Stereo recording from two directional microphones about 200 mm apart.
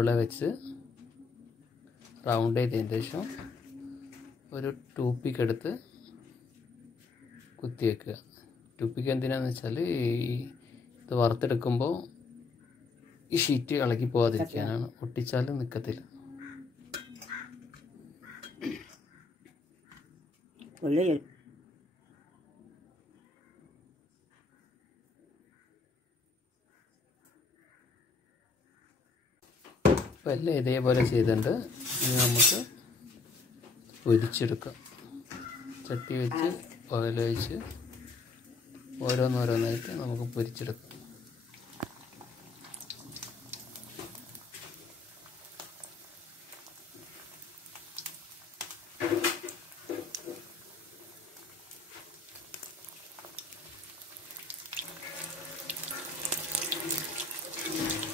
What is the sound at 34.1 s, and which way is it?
Speech, 10° left (ahead or behind).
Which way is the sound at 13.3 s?
10° left (ahead or behind).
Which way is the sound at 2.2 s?
10° left (ahead or behind).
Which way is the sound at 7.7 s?
10° left (ahead or behind).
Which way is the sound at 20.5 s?
35° right (ahead or behind).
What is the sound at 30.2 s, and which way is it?
Speech, 10° left (ahead or behind).